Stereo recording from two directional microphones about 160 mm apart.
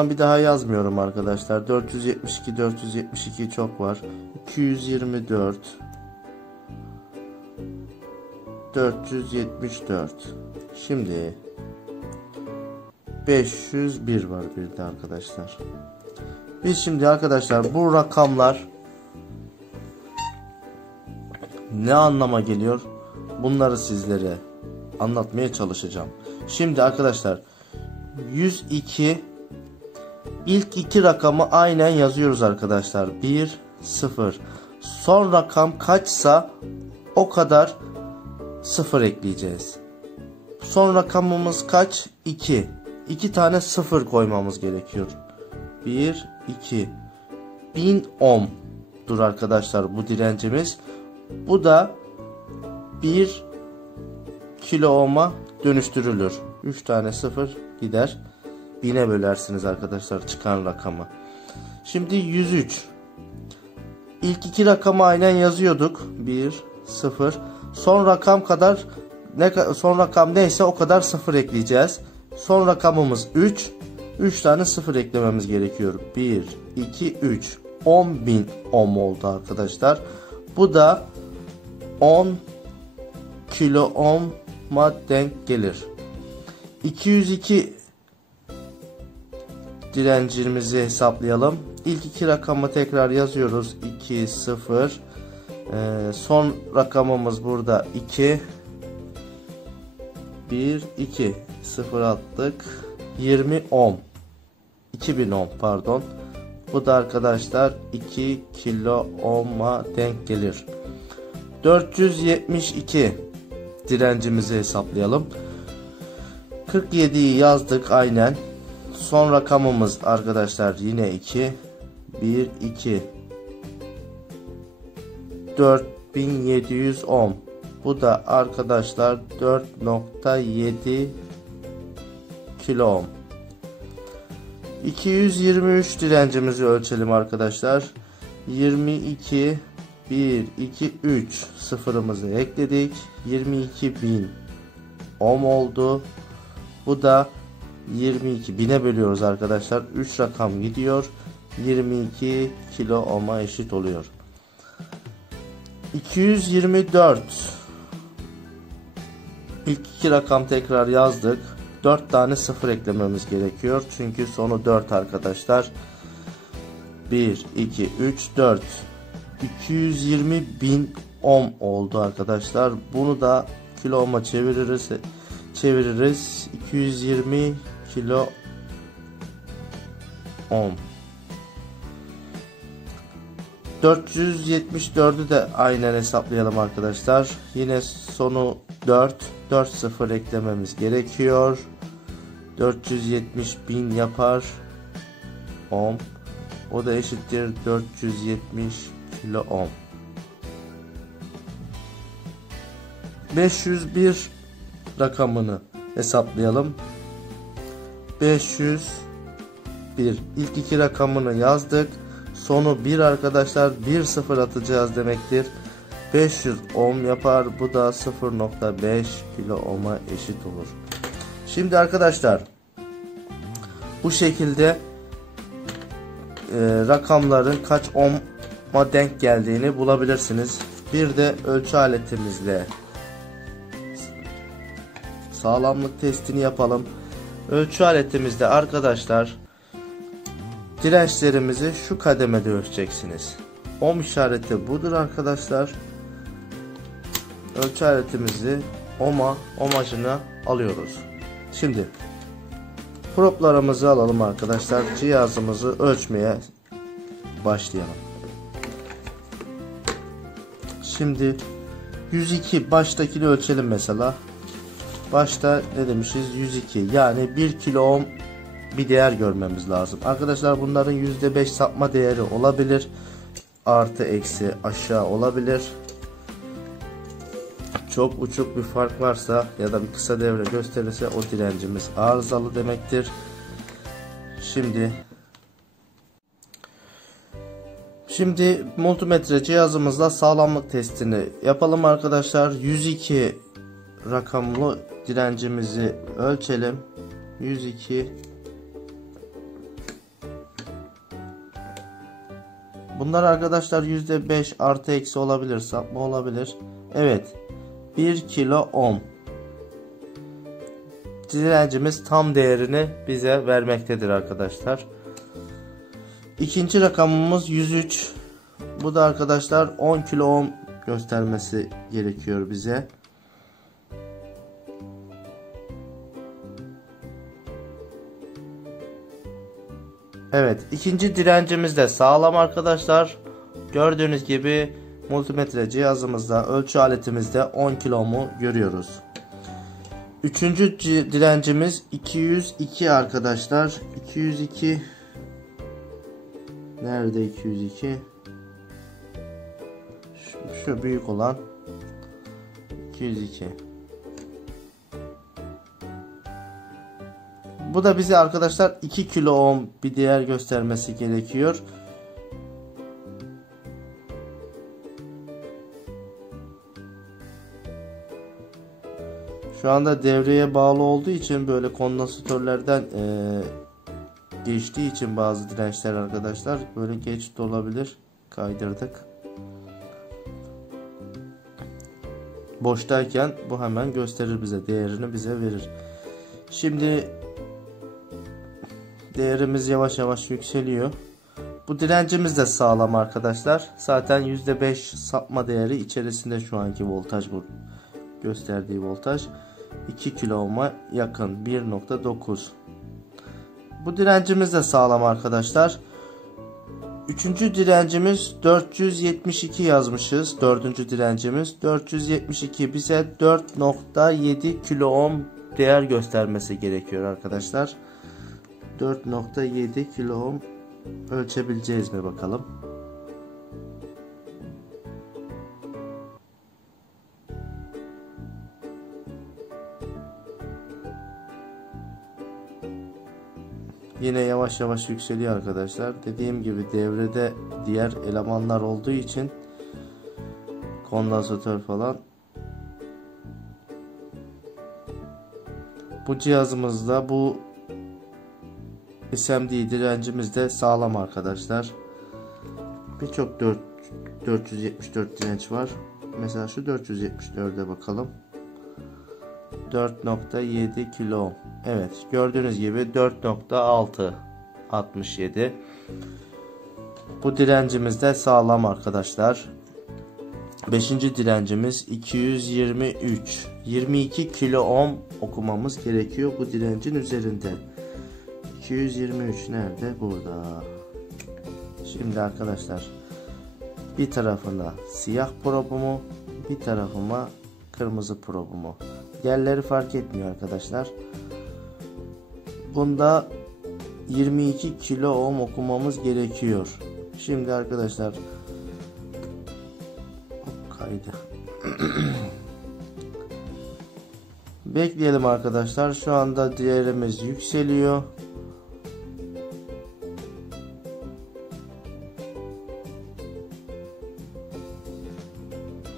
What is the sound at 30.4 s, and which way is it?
Speech, 25° right (ahead or behind).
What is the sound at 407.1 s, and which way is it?
Speech, 30° right (ahead or behind).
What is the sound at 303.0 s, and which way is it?
Speech, 25° right (ahead or behind).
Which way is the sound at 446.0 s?
25° right (ahead or behind).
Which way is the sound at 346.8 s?
25° right (ahead or behind).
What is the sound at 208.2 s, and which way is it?
Speech, 25° right (ahead or behind).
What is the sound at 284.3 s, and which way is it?
Speech, 25° right (ahead or behind).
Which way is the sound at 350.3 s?
30° right (ahead or behind).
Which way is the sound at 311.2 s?
25° right (ahead or behind).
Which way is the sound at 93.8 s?
25° right (ahead or behind).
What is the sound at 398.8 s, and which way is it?
Speech, 25° right (ahead or behind).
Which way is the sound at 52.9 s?
30° right (ahead or behind).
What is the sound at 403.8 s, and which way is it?
Speech, 25° right (ahead or behind).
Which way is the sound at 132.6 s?
30° right (ahead or behind).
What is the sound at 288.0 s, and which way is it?
Speech, 25° right (ahead or behind).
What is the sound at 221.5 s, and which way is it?
A man's voice, 20° right (ahead or behind).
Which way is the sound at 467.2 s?
25° right (ahead or behind).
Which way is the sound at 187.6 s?
30° right (ahead or behind).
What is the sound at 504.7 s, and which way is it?
Speech, 30° right (ahead or behind).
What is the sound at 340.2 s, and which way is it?
Speech, 30° right (ahead or behind).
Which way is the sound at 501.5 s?
25° right (ahead or behind).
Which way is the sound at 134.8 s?
30° right (ahead or behind).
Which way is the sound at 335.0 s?
20° right (ahead or behind).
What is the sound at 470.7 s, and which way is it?
Speech, 30° right (ahead or behind).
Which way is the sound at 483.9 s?
25° right (ahead or behind).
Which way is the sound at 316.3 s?
25° right (ahead or behind).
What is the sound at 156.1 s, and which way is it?
A man's voice, 30° right (ahead or behind).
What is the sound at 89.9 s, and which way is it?
Speech, 25° right (ahead or behind).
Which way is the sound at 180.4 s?
30° right (ahead or behind).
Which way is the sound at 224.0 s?
25° right (ahead or behind).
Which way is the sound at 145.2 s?
30° right (ahead or behind).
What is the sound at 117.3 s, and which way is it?
Speech, 30° right (ahead or behind).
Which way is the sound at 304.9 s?
25° right (ahead or behind).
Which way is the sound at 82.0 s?
30° right (ahead or behind).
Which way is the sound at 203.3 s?
20° right (ahead or behind).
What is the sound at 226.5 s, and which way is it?
A man's voice, 20° right (ahead or behind).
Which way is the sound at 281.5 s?
25° right (ahead or behind).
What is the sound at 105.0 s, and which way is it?
Speech, 25° right (ahead or behind).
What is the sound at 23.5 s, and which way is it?
Speech, 25° right (ahead or behind).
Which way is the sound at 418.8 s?
20° right (ahead or behind).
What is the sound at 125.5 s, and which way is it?
Speech, 25° right (ahead or behind).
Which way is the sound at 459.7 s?
25° right (ahead or behind).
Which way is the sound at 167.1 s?
30° right (ahead or behind).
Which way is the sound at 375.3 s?
25° right (ahead or behind).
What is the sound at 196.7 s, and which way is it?
Speech, 25° right (ahead or behind).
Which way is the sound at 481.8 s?
25° right (ahead or behind).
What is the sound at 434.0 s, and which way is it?
Speech, 25° right (ahead or behind).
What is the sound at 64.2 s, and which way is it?
Speech, 30° right (ahead or behind).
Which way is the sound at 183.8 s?
30° right (ahead or behind).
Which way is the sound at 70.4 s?
25° right (ahead or behind).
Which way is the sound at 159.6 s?
30° right (ahead or behind).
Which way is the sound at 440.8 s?
25° right (ahead or behind).